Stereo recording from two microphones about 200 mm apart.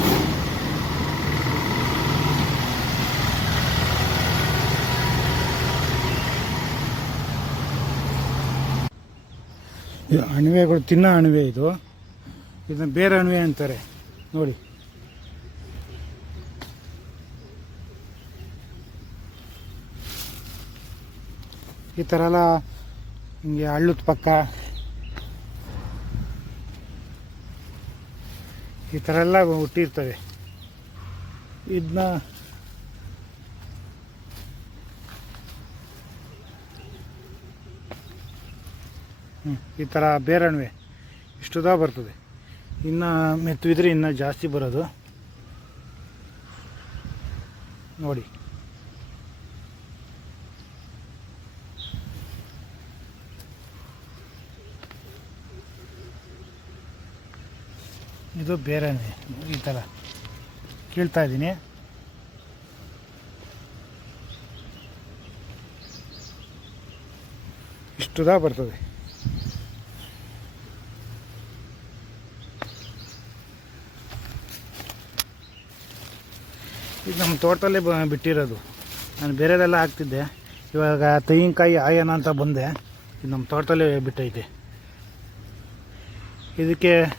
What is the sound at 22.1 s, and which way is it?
Speech, 10° right (ahead or behind).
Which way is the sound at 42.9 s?
15° right (ahead or behind).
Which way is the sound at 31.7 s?
30° right (ahead or behind).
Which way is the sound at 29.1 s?
10° right (ahead or behind).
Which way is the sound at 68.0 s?
Centre (ahead or behind).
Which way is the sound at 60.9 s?
Centre (ahead or behind).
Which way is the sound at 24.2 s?
30° right (ahead or behind).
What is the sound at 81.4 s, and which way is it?
Speech, 20° right (ahead or behind).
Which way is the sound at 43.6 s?
Centre (ahead or behind).